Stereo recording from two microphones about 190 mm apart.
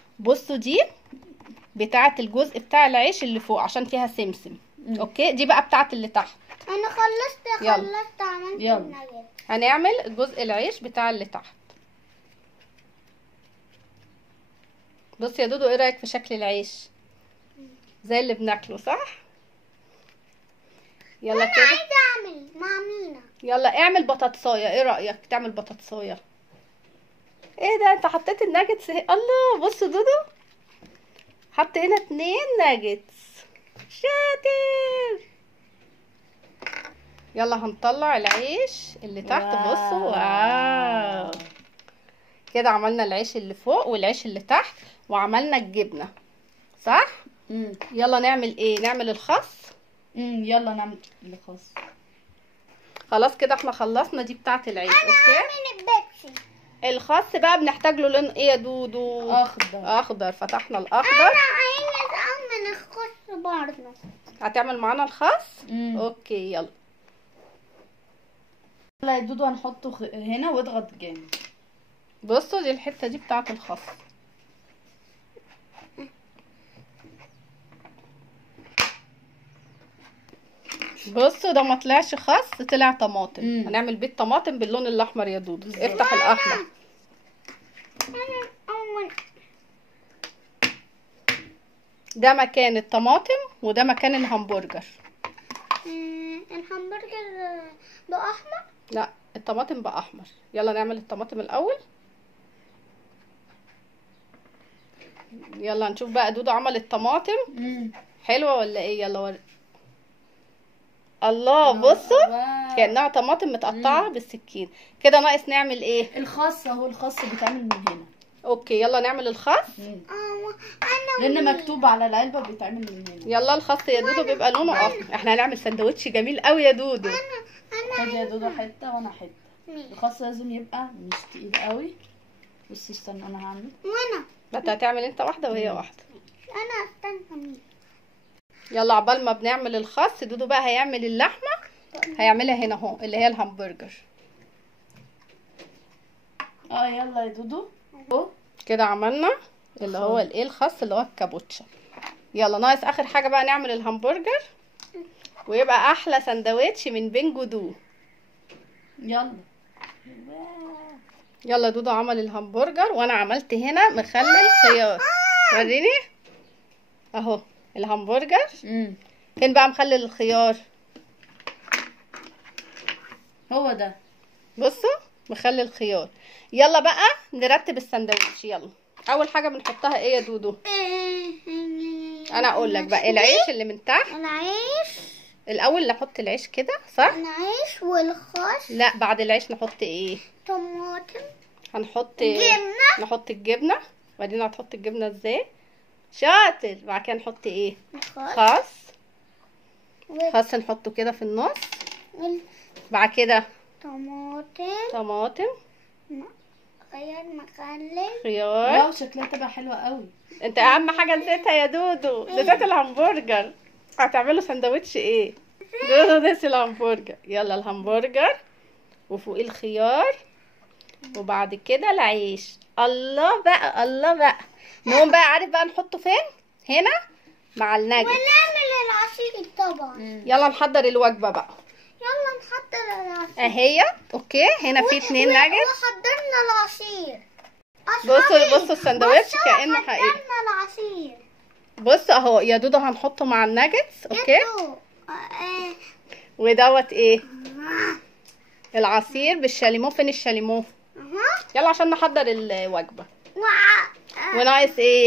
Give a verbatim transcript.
بصوا دي بتاعه الجزء بتاع العيش اللي فوق عشان فيها سمسم. مم. اوكي دي بقى بتاعه اللي تحت. انا خلصت خلصت عملت النجات. هنعمل جزء العيش بتاع اللي تحت. بص يا دودو ايه رايك في شكل العيش؟ زي اللي بناكله صح؟ يلا كده. انا عايزه اعمل مع مينا. يلا اعمل بطاطسايه، ايه رايك تعمل بطاطسايه؟ ايه ده انت حطيت الناجتس؟ الله بصوا دودو حط هنا اتنين ناجتس، شاطر. يلا هنطلع العيش اللي تحت. واو. بصوا واو كده عملنا العيش اللي فوق والعيش اللي تحت وعملنا الجبنه صح؟ امم يلا نعمل ايه؟ نعمل الخس. امم يلا نعمل الخس. خلاص كده احنا خلصنا دي بتاعه العيش. انا اوكي اعمل البيبسي. الخس بقى بنحتاج له لون ايه يا دودو؟ اخضر. اخضر. فتحنا الاخضر. انا عايزه اعمل الخس برضه. هتعمل معانا الخس؟ امم اوكي يلا. يلا يا دودو هنحطه هنا واضغط جامد. بصوا دي الحته دي بتاعه الخس. بصوا ده ما طلعش خس، طلع طماطم. مم. هنعمل بيت طماطم باللون الاحمر يا دودو. افتح الاحمر. ده مكان الطماطم وده مكان الهمبرجر. الهمبرجر باحمر؟ لا الطماطم باحمر. يلا نعمل الطماطم الاول. يلا نشوف بقى دودو عمل الطماطم. مم. حلوه ولا ايه؟ يلا وري. الله بصوا كأنها طماطم متقطعه مم. بالسكين كده. ناقص نعمل ايه؟ الخس اهو. الخس بيتعمل من هنا. اوكي يلا نعمل الخس. لان مكتوب على العلبه بيتعمل من هنا. يلا الخس يا دودو بيبقى لونه احمر. احنا هنعمل سندوتش جميل قوي يا دودو. انا خد يا دودو حته وانا حته. الخس لازم يبقى مش تقيل قوي. بصي استنى انا هعمل. وانا انت هتعمل انت واحده وهي واحده. انا استنى مين. يلا عبال ما بنعمل الخس دودو بقى هيعمل اللحمه. هيعملها هنا اهو اللي هي الهمبرجر. اه يلا يا دودو اهو كده عملنا اللي هو الايه الخس اللي هو الكابوتشا. يلا ناقص اخر حاجه بقى نعمل الهمبرجر ويبقى احلى سندوتش من بينجو دو. يلا يلا دودو عمل الهمبرجر وانا عملت هنا مخلل خيار. وريني اهو الهمبرجر. امم فين بقى مخلل الخيار؟ هو ده. بصوا مخلل الخيار. يلا بقى نرتب السندوتش. يلا اول حاجه بنحطها ايه يا دودو؟ انا اقول لك بقى. العيش اللي من تحت. العيش الاول نحط العيش كده صح؟ العيش والخس. لا بعد العيش نحط ايه؟ طماطم. هنحط جبنه. نحط الجبنه. وبعدين هتحط الجبنه ازاي؟ شاطر. بعد كده نحط ايه؟ خس. خس نحطه كده في النص. بعد كده طماطم. طماطم. خيار مخلل. خيار. واو شكلها تبقى حلوه قوي. انت اهم حاجه نسيتها يا دودو. نسيت الهمبرجر. هتعملوا سندوتش ايه؟ دودو نسي الهمبرجر. يلا الهمبرجر وفوقيه الخيار وبعد كده العيش. الله بقى الله بقى. نقوم بقى عارف بقى نحطه فين؟ هنا مع الناجت. ونعمل العصير طبعا. يلا نحضر الوجبه بقى. يلا نحضر العصير اهي. اوكي هنا في اتنين ناجت وحضرنا العصير. بصوا بصوا السندوتش كانه حقيقي. حضرنا العصير. بصوا اهو يا دودو هنحطه مع الناجتس. اوكي ودوت ايه؟ العصير بالشاليمو. فين الشاليمو؟ يلا عشان نحضر الوجبه. وناقص ايه؟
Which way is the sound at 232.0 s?
10° left (ahead or behind).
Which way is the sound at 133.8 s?
Centre (ahead or behind).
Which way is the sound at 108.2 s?
Centre (ahead or behind).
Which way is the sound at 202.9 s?
5° left (ahead or behind).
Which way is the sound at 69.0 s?
30° left (ahead or behind).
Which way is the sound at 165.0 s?
15° left (ahead or behind).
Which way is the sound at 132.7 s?
30° left (ahead or behind).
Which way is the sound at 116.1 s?
55° left (ahead or behind).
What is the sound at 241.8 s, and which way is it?
A child's voice, centre (ahead or behind).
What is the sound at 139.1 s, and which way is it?
A woman's voice, centre (ahead or behind).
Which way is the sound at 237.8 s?
Centre (ahead or behind).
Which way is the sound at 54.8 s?
35° left (ahead or behind).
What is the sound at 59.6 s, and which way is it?
Speech, 5° left (ahead or behind).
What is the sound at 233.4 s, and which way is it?
A child's voice, centre (ahead or behind).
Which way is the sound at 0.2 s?
Centre (ahead or behind).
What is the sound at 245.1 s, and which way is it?
A child's voice, centre (ahead or behind).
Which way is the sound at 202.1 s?
15° left (ahead or behind).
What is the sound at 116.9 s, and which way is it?
A child's voice, 35° left (ahead or behind).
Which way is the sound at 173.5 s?
50° left (ahead or behind).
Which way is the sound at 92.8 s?
5° left (ahead or behind).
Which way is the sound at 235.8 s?
20° left (ahead or behind).